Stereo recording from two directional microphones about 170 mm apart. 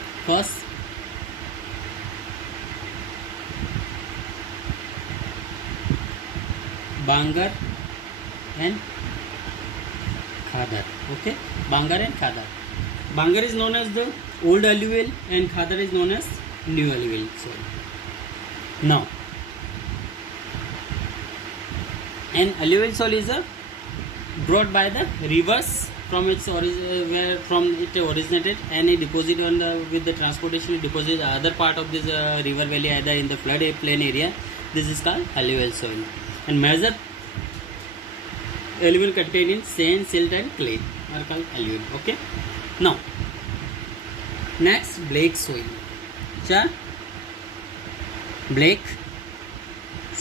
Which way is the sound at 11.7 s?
50° left (ahead or behind).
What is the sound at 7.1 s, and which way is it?
Speech, 55° left (ahead or behind).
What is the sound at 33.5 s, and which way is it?
Speech, 50° left (ahead or behind).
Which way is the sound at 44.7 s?
55° left (ahead or behind).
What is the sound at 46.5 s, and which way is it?
Speech, 75° left (ahead or behind).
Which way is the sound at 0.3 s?
55° left (ahead or behind).